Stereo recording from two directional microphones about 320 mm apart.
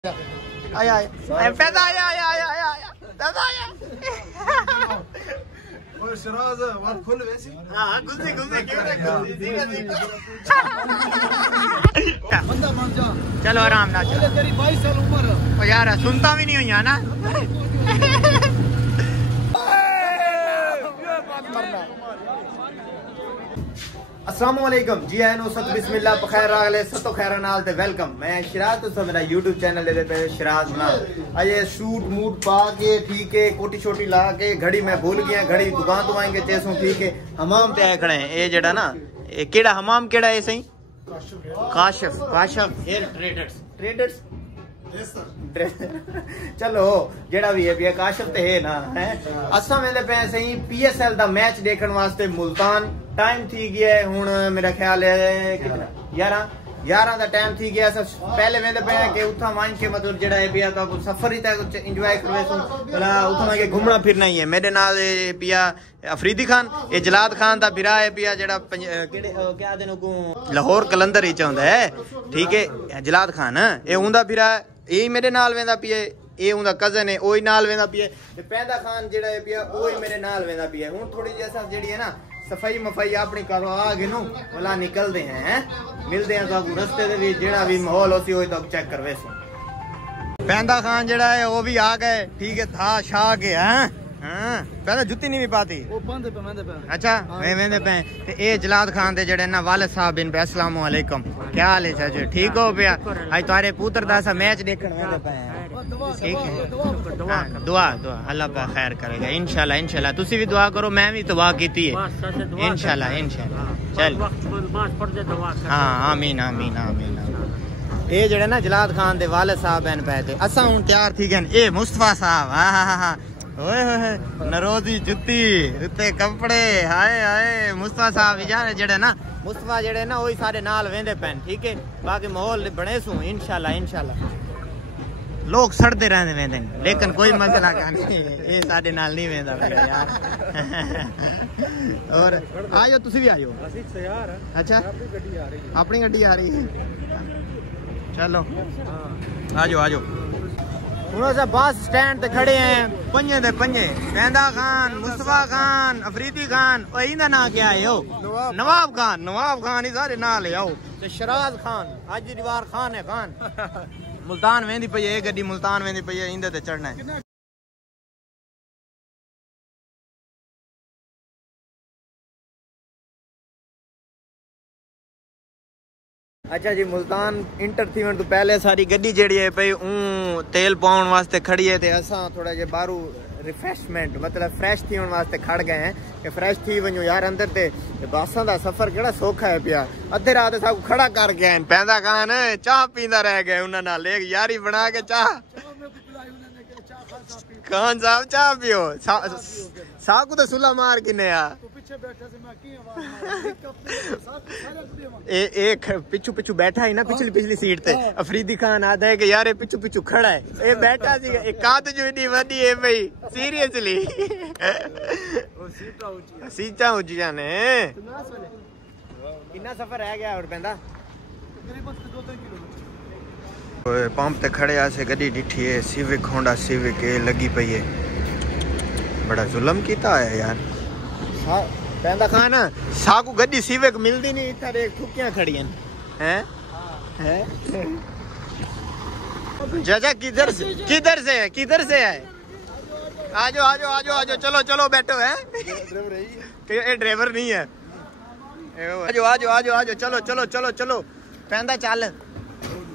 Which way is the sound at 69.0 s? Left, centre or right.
Centre.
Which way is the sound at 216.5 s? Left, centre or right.
Centre.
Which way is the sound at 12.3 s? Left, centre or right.
Centre.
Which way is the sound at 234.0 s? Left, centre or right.
Left.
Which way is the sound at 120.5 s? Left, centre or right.
Right.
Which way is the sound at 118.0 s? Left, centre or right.
Centre.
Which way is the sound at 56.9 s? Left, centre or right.
Centre.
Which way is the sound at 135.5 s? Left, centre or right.
Centre.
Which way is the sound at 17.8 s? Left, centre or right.
Centre.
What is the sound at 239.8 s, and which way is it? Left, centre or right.
Speech, centre.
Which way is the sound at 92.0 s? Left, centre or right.
Centre.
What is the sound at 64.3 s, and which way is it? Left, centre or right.
A man's voice, centre.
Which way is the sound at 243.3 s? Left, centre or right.
Centre.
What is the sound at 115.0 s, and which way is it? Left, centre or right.
Speech, centre.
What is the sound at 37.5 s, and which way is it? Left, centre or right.
A man's voice, left.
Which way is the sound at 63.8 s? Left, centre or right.
Left.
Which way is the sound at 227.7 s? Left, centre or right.
Left.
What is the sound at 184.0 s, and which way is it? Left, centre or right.
Speech, centre.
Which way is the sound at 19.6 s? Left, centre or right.
Centre.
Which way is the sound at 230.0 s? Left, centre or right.
Centre.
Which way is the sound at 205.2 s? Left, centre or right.
Centre.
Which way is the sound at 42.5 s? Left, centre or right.
Centre.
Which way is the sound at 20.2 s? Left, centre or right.
Left.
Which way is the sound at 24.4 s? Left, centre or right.
Centre.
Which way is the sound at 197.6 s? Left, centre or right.
Centre.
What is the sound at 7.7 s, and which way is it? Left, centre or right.
Speech, centre.